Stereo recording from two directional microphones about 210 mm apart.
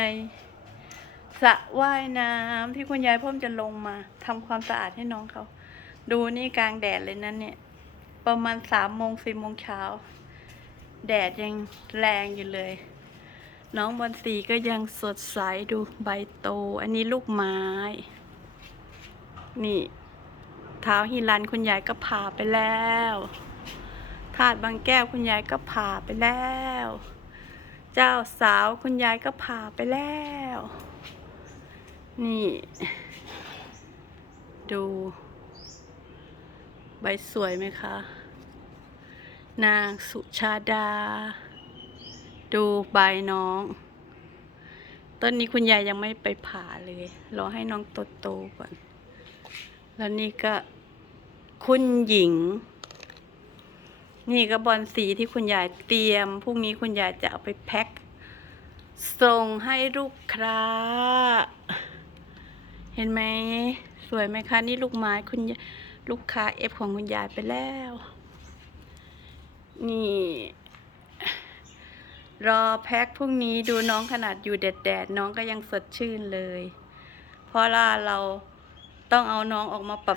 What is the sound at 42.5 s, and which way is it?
A woman's voice, 15° right (ahead or behind).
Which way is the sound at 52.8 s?
25° right (ahead or behind).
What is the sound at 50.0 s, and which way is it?
A woman's voice, 15° right (ahead or behind).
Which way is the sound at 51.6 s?
15° right (ahead or behind).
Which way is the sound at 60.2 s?
20° right (ahead or behind).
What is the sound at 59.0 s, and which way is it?
A woman's voice, 15° right (ahead or behind).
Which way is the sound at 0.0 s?
5° right (ahead or behind).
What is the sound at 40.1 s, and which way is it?
A woman's voice, 20° right (ahead or behind).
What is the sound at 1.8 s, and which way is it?
A woman's voice, centre (ahead or behind).